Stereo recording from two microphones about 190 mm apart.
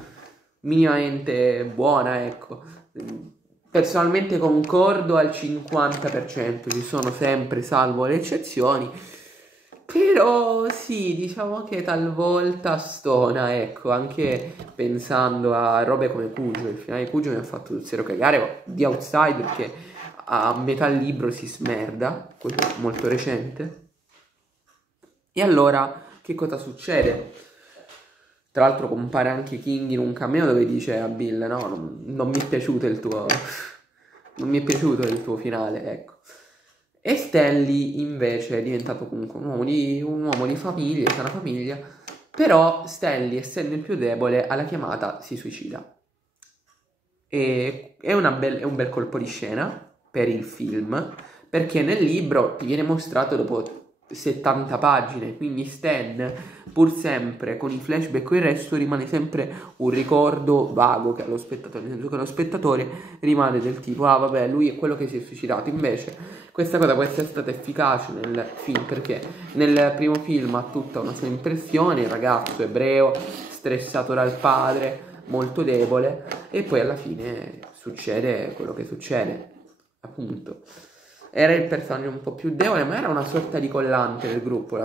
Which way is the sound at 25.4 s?
15° right (ahead or behind).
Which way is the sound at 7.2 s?
15° right (ahead or behind).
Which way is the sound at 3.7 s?
Centre (ahead or behind).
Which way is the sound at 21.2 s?
5° right (ahead or behind).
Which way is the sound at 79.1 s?
5° right (ahead or behind).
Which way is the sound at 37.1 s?
Centre (ahead or behind).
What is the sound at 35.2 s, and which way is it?
Speech, 5° right (ahead or behind).